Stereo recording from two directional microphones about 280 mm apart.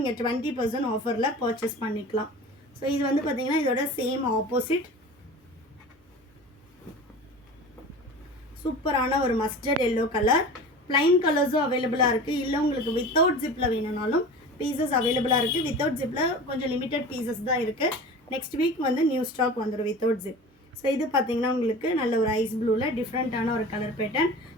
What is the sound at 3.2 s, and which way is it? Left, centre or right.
Speech, centre.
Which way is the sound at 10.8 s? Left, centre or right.
Centre.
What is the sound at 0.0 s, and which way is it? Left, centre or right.
Speech, centre.